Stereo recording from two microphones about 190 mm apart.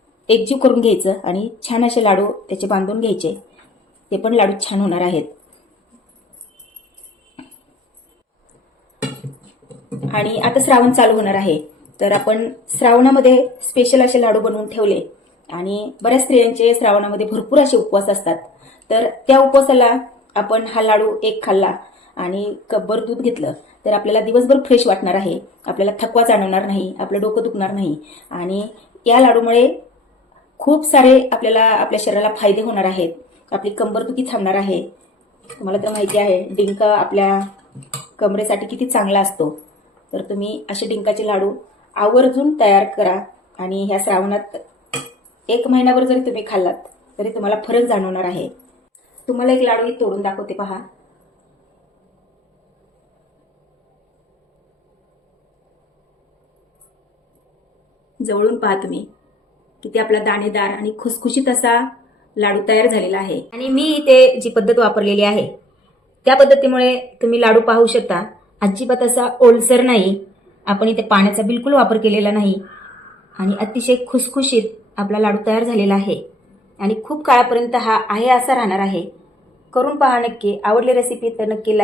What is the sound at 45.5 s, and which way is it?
Speech, 30° left (ahead or behind).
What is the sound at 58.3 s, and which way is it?
A woman's voice, 60° left (ahead or behind).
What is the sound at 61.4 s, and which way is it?
A woman's voice, 60° left (ahead or behind).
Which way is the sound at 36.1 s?
40° left (ahead or behind).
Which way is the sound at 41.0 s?
30° left (ahead or behind).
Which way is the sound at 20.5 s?
30° left (ahead or behind).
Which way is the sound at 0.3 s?
30° left (ahead or behind).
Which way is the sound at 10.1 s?
35° left (ahead or behind).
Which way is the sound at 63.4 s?
Centre (ahead or behind).